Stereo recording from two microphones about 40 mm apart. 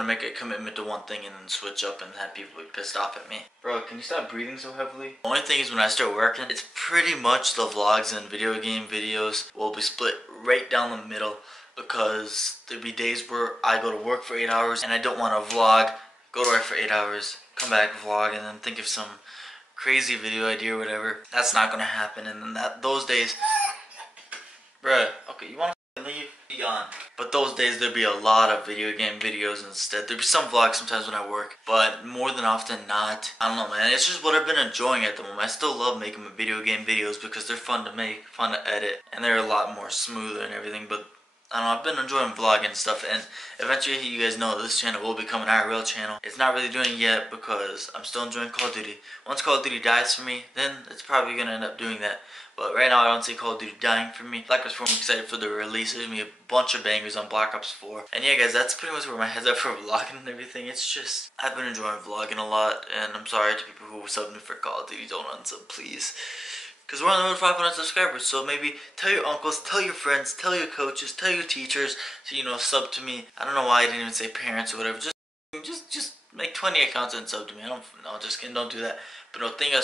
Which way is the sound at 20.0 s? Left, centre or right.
Centre.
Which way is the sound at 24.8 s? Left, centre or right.
Centre.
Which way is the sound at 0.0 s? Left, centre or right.
Centre.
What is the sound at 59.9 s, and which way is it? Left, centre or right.
Speech, centre.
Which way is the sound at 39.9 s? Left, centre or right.
Centre.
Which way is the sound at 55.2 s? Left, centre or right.
Centre.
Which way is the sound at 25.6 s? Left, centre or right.
Right.